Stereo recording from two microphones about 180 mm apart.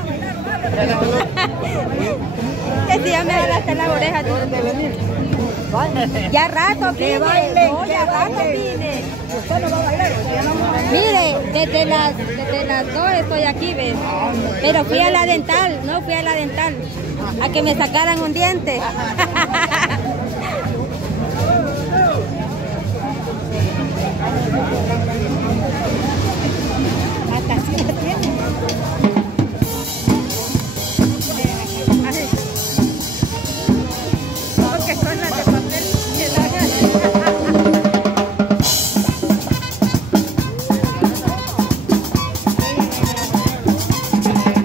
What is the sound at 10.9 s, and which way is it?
Speech, 20° right (ahead or behind).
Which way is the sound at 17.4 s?
30° right (ahead or behind).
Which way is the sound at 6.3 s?
15° right (ahead or behind).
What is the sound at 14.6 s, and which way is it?
Speech, 30° right (ahead or behind).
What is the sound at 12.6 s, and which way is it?
Speech, 50° right (ahead or behind).